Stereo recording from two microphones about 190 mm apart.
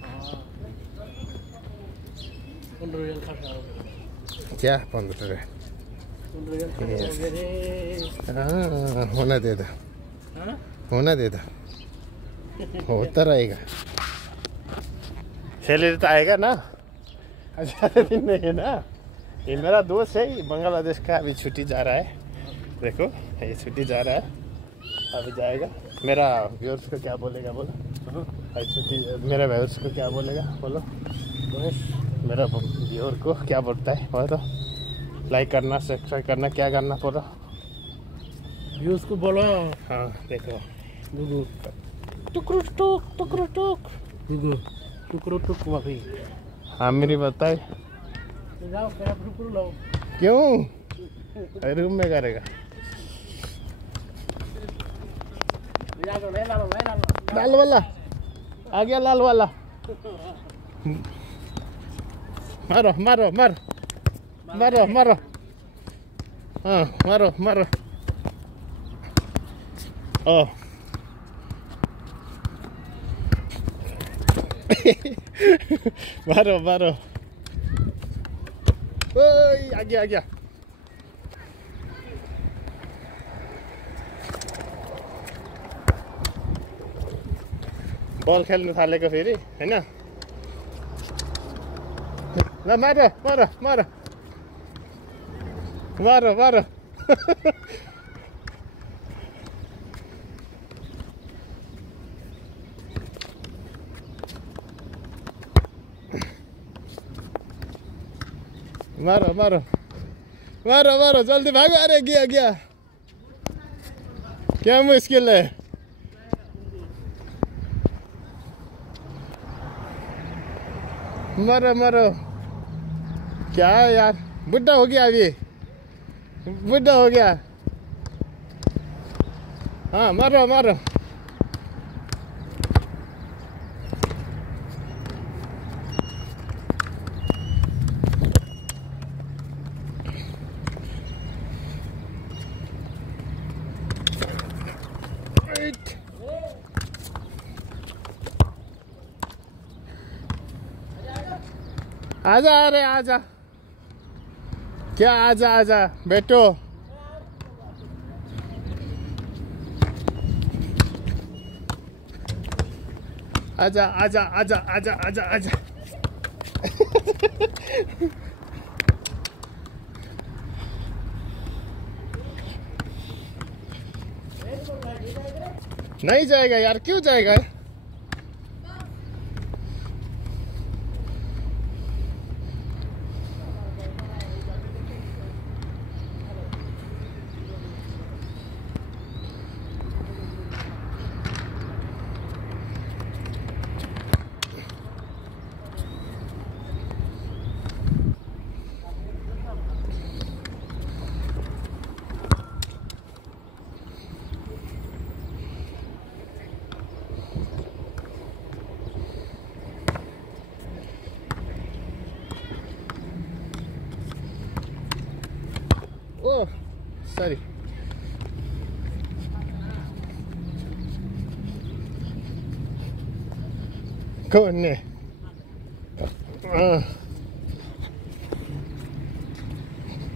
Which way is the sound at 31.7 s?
10° right (ahead or behind).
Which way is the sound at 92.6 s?
60° right (ahead or behind).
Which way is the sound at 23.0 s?
35° right (ahead or behind).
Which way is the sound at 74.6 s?
60° right (ahead or behind).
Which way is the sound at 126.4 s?
55° right (ahead or behind).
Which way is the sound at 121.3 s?
60° right (ahead or behind).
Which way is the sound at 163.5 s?
60° right (ahead or behind).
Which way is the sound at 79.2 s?
65° right (ahead or behind).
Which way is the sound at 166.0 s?
25° left (ahead or behind).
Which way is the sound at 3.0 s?
50° right (ahead or behind).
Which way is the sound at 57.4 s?
50° right (ahead or behind).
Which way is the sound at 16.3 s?
25° right (ahead or behind).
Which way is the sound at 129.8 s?
60° right (ahead or behind).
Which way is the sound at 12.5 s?
55° right (ahead or behind).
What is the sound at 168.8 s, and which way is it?
Computer keyboard, 40° left (ahead or behind).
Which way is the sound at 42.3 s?
30° right (ahead or behind).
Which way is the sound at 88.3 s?
60° right (ahead or behind).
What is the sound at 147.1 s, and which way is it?
Clip-clop, 25° left (ahead or behind).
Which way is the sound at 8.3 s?
65° right (ahead or behind).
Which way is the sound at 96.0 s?
60° right (ahead or behind).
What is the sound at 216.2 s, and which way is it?
Vehicle, 65° right (ahead or behind).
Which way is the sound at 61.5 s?
30° left (ahead or behind).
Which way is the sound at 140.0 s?
50° right (ahead or behind).